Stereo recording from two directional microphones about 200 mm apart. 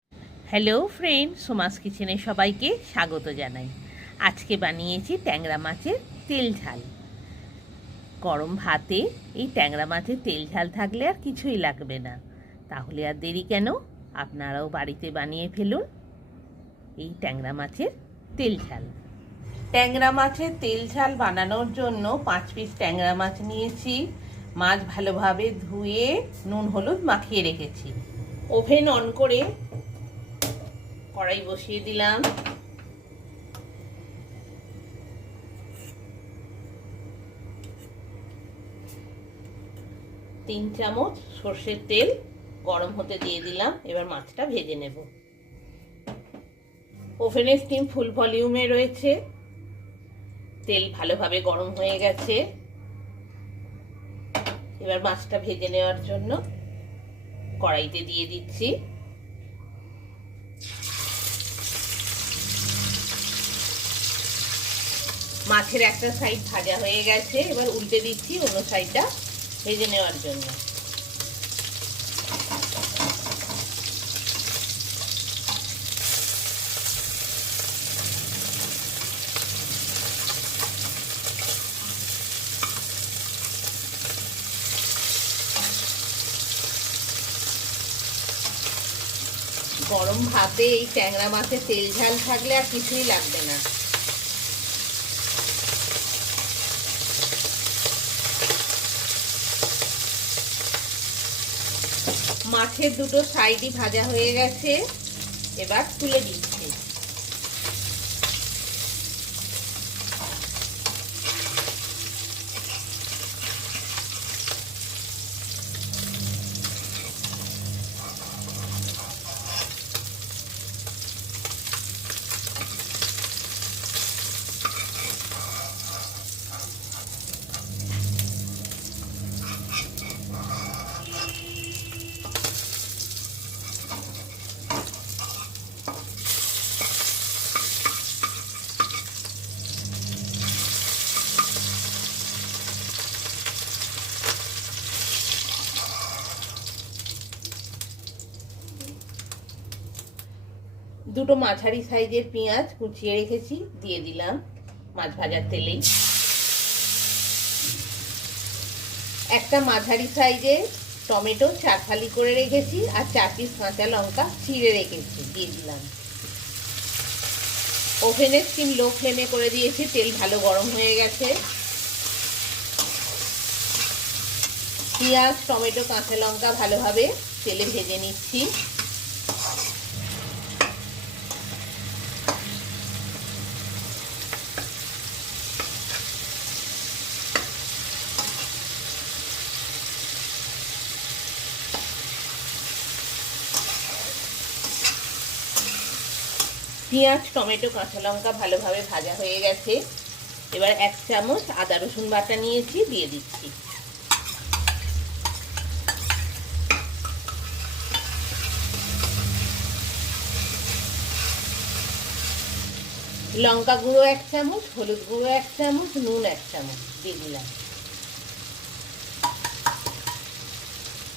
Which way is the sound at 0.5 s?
5° right (ahead or behind).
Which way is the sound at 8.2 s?
10° right (ahead or behind).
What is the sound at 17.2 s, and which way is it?
A woman's voice, 10° right (ahead or behind).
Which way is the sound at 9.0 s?
40° right (ahead or behind).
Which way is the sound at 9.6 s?
10° right (ahead or behind).